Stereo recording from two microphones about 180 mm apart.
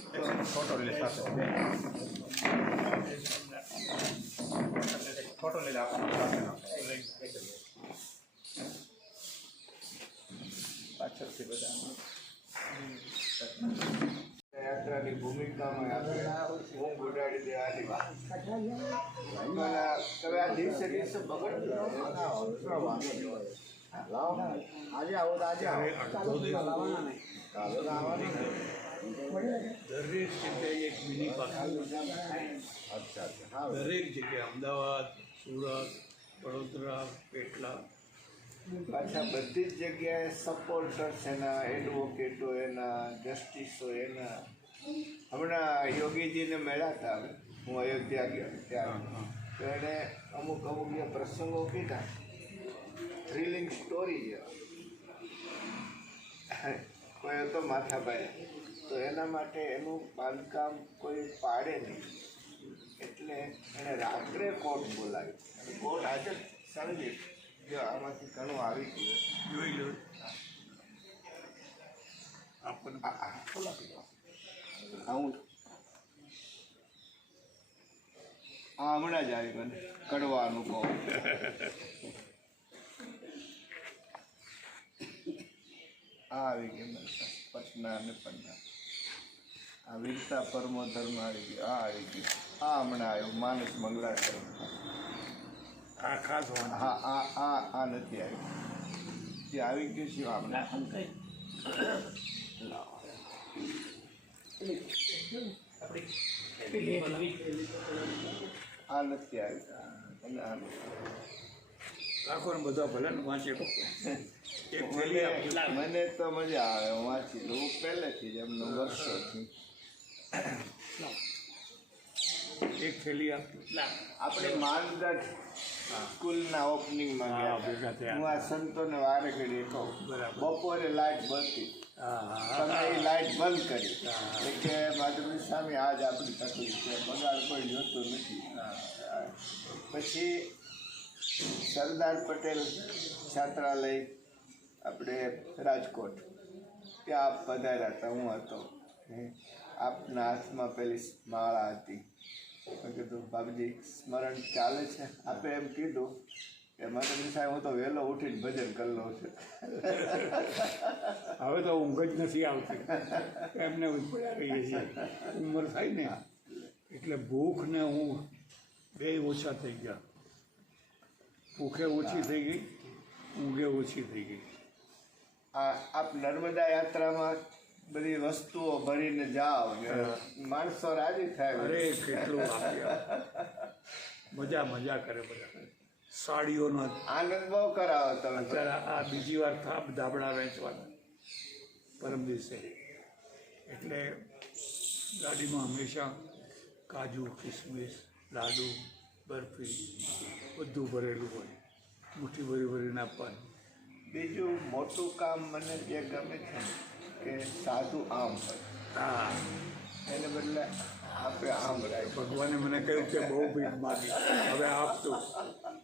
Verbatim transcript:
photo ले सकते हैं, फोटो ले आप पाचर से बताना यात्रा की भूमिका में હું ગુડાડી દે આલી વાત તમે આ દિવસે દિવસે બગડ લાવો આજે આવો તો આજે લાવવાના નહીં કાલે લાવવાના દરેક જગ્યાએ એક મિની પાર્ક અચ્છા અચ્છા દરેક જગ્યાએ અમદાવાદ સુરત વડોદરા પેટલા પાછા બધી જ જગ્યાએ સપોર્ટર્સ એના એડવોકેટો એના જસ્ટિસો એના હમણાં યોગીજીને મળ્યા હતા હું અયોધ્યા ગયો ત્યારે તો એણે અમુક અમુક જે પ્રસંગો કીધા થ્રિલિંગ સ્ટોરી જેવા કોઈ હતો માથાભાઈ તો એના માટે એનું બાંધકામ કોઈ પાડે નહીં એટલે એણે રાત્રે કોર્ટ બોલાવી કોર્ટ હાજર સમજી જો આમાંથી ઘણું આવી ગયું જોઈ લો આપણને આવું આ હમણાં જ આવી મને કડવા અનુભવ આ આવી ગયું મને પટના અને પન્ના આ વીરતા પરમો ધર્મ આવી ગયો આ આવી ગયું આ હમણાં આવ્યો માનસ મંગળાચર આ ખાસ હા આ આ આ નથી આવ્યું જે આવી ગયું છે હમણાં લાવો આ નથી આવી રાખો ને બધા ભલે ને વાંચી મને તો મજા આવે હું વાંચી લઉં પહેલેથી જ એમનો વર્ષોથી એક થેલી આપણે માનગઢ સ્કૂલના ઓપનિંગમાં ગયા હું આ સંતોને વારે ઘડીએ કહું બપોરે લાઇટ બનતી તમે એ લાઇટ બંધ કરી કે માધુરી સ્વામી આજ આપણી તકલીફ છે બગાડ કોઈ જોતું નથી પછી સરદાર પટેલ છાત્રાલય આપણે રાજકોટ ત્યાં આપ પધાર્યા હતા હું હતો આપના હાથમાં પેલી માળા હતી મેં કીધું બાબજી સ્મરણ ચાલે છે આપે એમ કીધું કે માધુરી સાહેબ હું તો વહેલો ઉઠીને ભજન કરી લઉં છું હવે તો ઊંઘ જ નથી આવતી એમને પડ્યા રહીએ છીએ ઉંમર થાય ને એટલે ભૂખ ને હું બે ઓછા થઈ ગયા ભૂખે ઓછી થઈ ગઈ ઊંઘે ઓછી થઈ ગઈ આ આપ નર્મદા યાત્રામાં બધી વસ્તુઓ ભરીને જાઓ માણસો રાજી થાય અરે કેટલું મજા મજા કરે બધા સાડીઓનો આનંદ બહુ કરાવો તમે અત્યારે આ બીજી વાર થાપ ધાબળા વેચવાના પરમ દિવસે એટલે ગાડીમાં હંમેશા કાજુ કિસમિસ લાડુ બરફી બધું ભરેલું હોય મુઠ્ઠી ભરી ભરીને આપવાનું બીજું મોટું કામ મને જે ગમે છે કે સાધુ આમ હા એને બદલે આપણે આમ ભગવાને મને કહ્યું કે બહુ ભીખ માગી હવે આપતું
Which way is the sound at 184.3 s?
20° right (ahead or behind).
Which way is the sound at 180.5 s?
Centre (ahead or behind).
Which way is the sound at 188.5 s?
20° right (ahead or behind).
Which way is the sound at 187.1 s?
5° left (ahead or behind).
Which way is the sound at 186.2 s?
20° right (ahead or behind).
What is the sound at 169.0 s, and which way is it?
A man's voice, 20° right (ahead or behind).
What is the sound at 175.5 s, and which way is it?
A man's voice, 10° left (ahead or behind).